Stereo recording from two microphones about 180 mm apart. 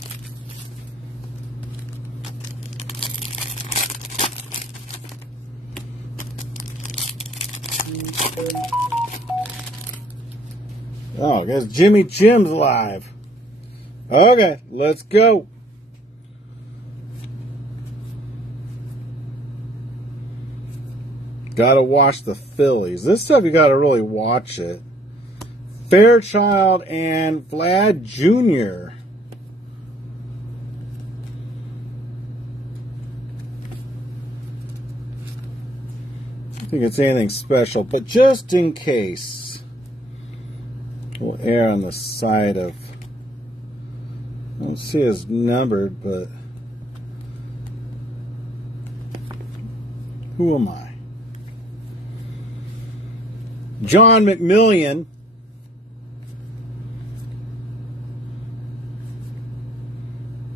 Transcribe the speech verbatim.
Oh, I guess Jimmy Chim's live. Okay, let's go. Gotta watch the Phillies. This stuff, you gotta really watch it. Fairchild and Vlad Junior I don't think it's anything special, but just in case, we'll err on the side of, I don't see it's numbered, but who am I? John McMillian.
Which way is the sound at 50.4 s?
40° left (ahead or behind).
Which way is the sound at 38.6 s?
25° left (ahead or behind).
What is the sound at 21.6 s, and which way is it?
Speech, 65° left (ahead or behind).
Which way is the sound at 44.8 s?
65° left (ahead or behind).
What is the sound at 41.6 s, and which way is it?
Speech, 65° left (ahead or behind).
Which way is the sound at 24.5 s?
35° left (ahead or behind).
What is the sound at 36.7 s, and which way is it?
Speech, 35° left (ahead or behind).